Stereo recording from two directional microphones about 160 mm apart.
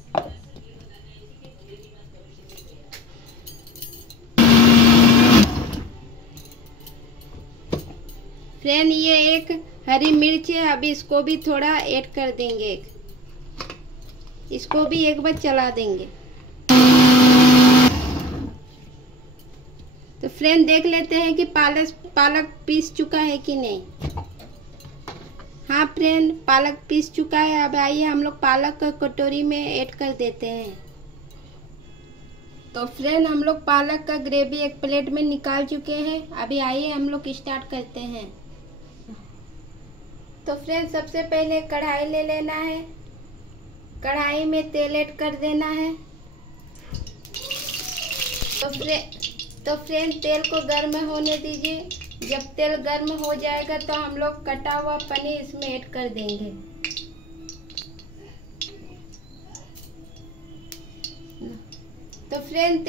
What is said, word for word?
Friend ये एक हरी मिर्च है, अब इसको भी थोड़ा ऐड कर देंगे, इसको भी एक बार चला देंगे। तो फ्रेंड देख लेते हैं कि पालक पालक पीस चुका है कि नहीं। हाँ फ्रेंड पालक पीस चुका है। अब आइए हम लोग पालक को कटोरी में ऐड कर देते हैं। तो फ्रेंड हम लोग पालक का ग्रेवी एक प्लेट में निकाल चुके हैं। अभी आइए हम लोग स्टार्ट करते हैं। तो फ्रेंड सबसे पहले कढ़ाई ले लेना है, कढ़ाई में तेल ऐड कर देना है। तो फ्रेंड तो फ्रेंड तेल को गर्म होने दीजिए। जब तेल गर्म हो जाएगा तो हम लोग कटा हुआ पनीर इसमें ऐड कर देंगे। तो फ्रेंड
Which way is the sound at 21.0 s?
50° right (ahead or behind).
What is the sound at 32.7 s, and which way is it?
A woman's voice, 30° right (ahead or behind).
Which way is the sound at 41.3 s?
60° right (ahead or behind).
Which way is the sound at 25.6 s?
55° right (ahead or behind).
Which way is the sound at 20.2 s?
50° right (ahead or behind).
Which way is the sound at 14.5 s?
55° right (ahead or behind).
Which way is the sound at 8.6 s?
55° right (ahead or behind).